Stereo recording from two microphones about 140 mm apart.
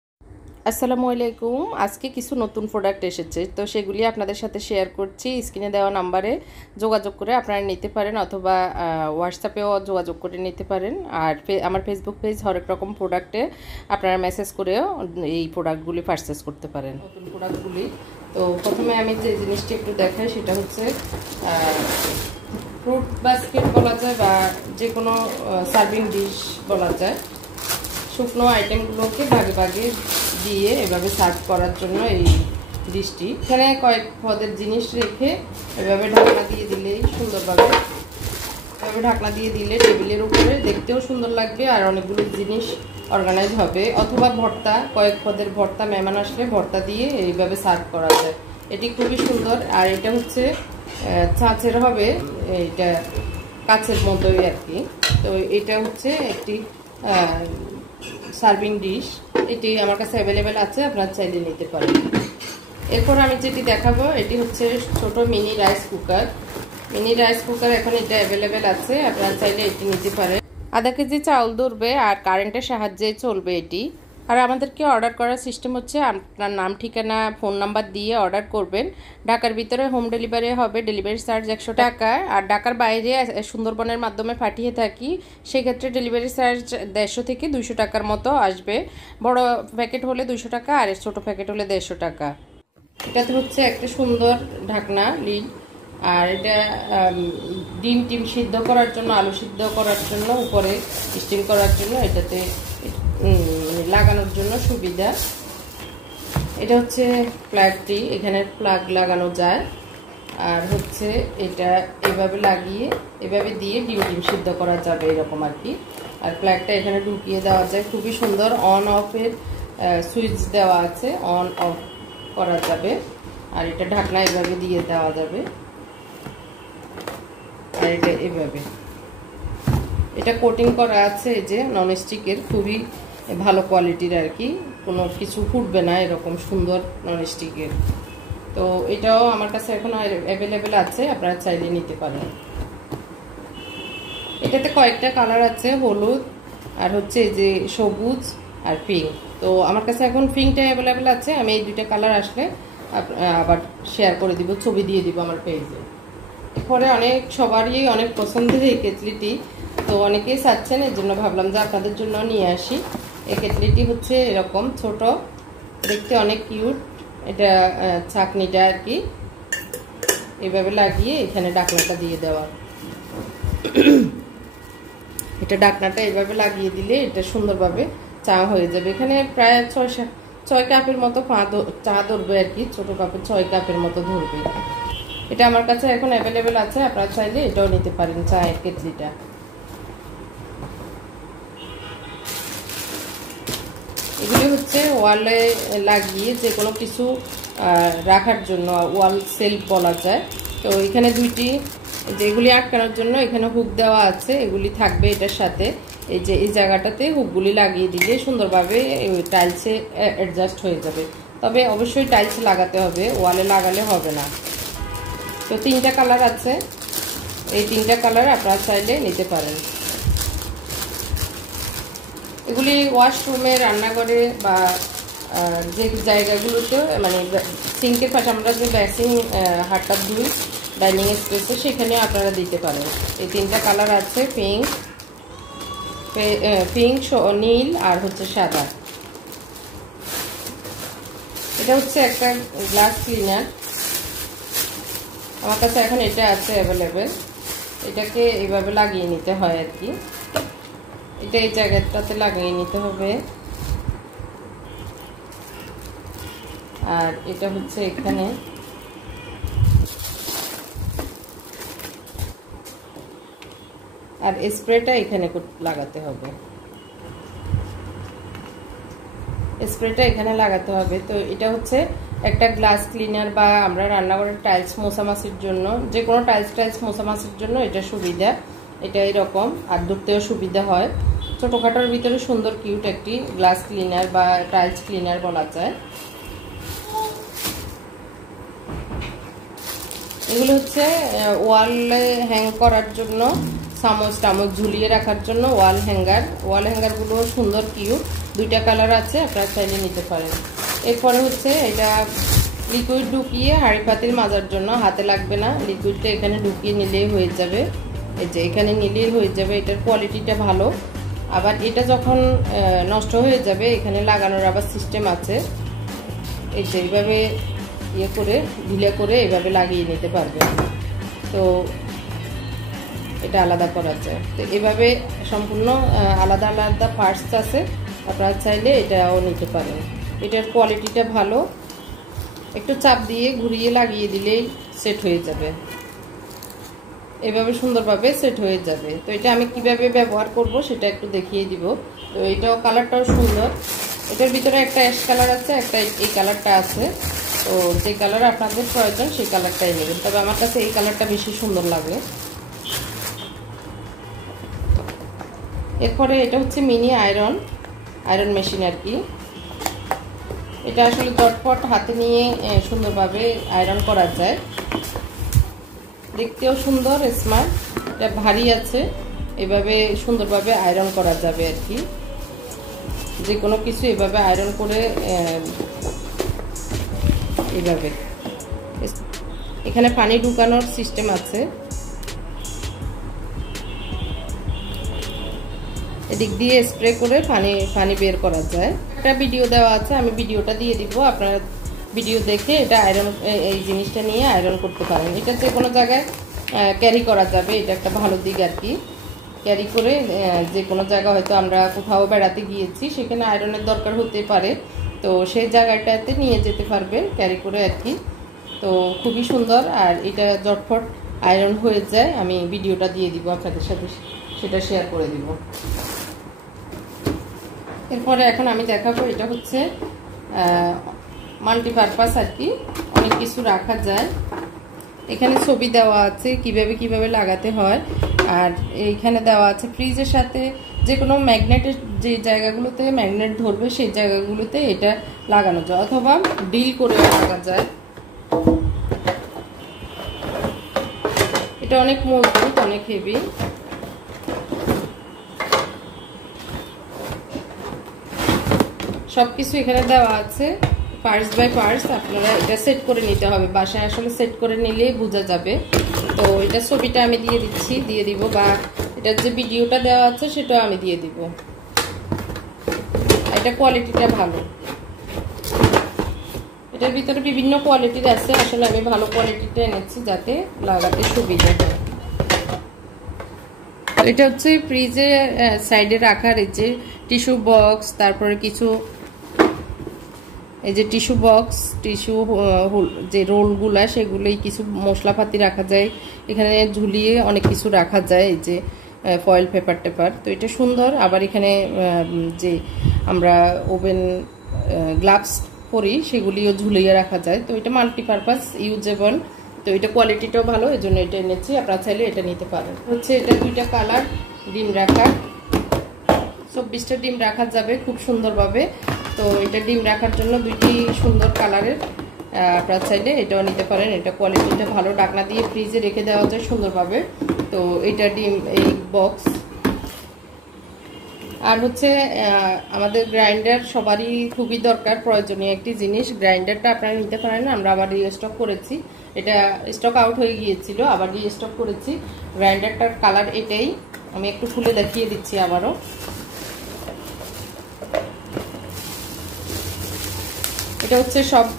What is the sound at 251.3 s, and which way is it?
A woman's voice, 50° right (ahead or behind).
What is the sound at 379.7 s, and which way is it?
A woman's voice, 65° right (ahead or behind).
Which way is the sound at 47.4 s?
55° right (ahead or behind).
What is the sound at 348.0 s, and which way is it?
A woman's voice, 50° right (ahead or behind).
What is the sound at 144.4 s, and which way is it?
Speech, 60° right (ahead or behind).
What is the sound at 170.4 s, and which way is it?
A woman's voice, 55° right (ahead or behind).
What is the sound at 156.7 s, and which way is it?
Speech, 55° right (ahead or behind).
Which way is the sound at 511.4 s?
65° right (ahead or behind).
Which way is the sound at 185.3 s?
60° right (ahead or behind).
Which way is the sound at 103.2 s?
55° right (ahead or behind).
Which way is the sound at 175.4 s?
85° right.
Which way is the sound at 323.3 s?
60° right (ahead or behind).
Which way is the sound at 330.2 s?
50° right (ahead or behind).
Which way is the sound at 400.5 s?
55° right (ahead or behind).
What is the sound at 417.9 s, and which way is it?
A woman's voice, 60° right (ahead or behind).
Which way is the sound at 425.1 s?
65° right (ahead or behind).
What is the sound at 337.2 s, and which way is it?
A woman's voice, 55° right (ahead or behind).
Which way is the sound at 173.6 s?
90° right.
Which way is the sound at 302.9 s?
55° right (ahead or behind).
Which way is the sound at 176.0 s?
60° right (ahead or behind).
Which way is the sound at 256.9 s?
45° right (ahead or behind).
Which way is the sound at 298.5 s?
60° right (ahead or behind).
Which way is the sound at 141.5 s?
55° right (ahead or behind).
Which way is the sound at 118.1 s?
60° right (ahead or behind).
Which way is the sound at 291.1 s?
50° right (ahead or behind).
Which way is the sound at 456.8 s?
60° right (ahead or behind).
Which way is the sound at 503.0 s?
55° right (ahead or behind).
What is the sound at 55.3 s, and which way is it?
A woman's voice, 60° right (ahead or behind).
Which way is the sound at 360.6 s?
50° right (ahead or behind).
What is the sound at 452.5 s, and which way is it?
Speech, 65° right (ahead or behind).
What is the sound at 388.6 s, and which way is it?
A woman's voice, 60° right (ahead or behind).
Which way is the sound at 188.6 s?
55° right (ahead or behind).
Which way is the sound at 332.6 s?
55° right (ahead or behind).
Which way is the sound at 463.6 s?
55° right (ahead or behind).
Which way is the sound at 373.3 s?
50° right (ahead or behind).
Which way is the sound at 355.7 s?
55° right (ahead or behind).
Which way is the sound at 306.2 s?
60° right (ahead or behind).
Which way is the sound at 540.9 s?
50° right (ahead or behind).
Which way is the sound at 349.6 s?
60° right (ahead or behind).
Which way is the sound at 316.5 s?
60° right (ahead or behind).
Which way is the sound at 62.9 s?
60° right (ahead or behind).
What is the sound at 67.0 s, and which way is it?
A woman's voice, 60° right (ahead or behind).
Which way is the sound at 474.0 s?
85° right.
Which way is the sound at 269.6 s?
55° right (ahead or behind).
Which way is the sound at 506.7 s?
65° right (ahead or behind).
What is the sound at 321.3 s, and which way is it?
Speech, 50° right (ahead or behind).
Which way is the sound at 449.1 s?
60° right (ahead or behind).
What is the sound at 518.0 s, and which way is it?
A woman's voice, 70° right (ahead or behind).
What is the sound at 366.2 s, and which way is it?
Speech, 50° right (ahead or behind).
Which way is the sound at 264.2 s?
50° right (ahead or behind).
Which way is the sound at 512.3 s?
80° right.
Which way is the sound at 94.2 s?
55° right (ahead or behind).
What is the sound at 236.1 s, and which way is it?
A woman's voice, 55° right (ahead or behind).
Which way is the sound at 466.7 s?
55° right (ahead or behind).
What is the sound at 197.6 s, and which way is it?
A woman's voice, 55° right (ahead or behind).